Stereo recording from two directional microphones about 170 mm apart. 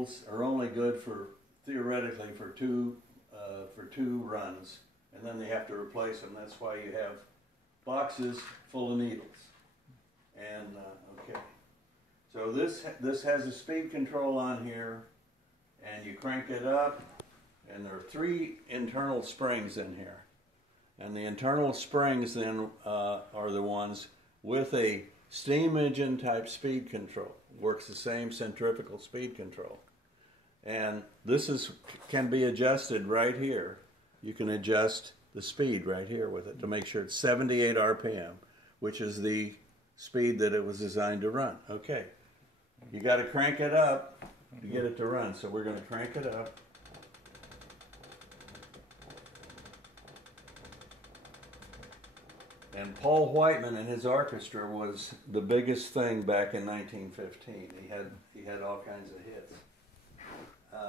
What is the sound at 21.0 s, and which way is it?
Speech, 35° right (ahead or behind).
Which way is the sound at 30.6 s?
35° right (ahead or behind).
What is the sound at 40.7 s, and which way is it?
Speech, 20° right (ahead or behind).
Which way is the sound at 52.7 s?
35° right (ahead or behind).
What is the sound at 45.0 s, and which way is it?
Speech, 40° right (ahead or behind).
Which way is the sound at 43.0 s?
25° right (ahead or behind).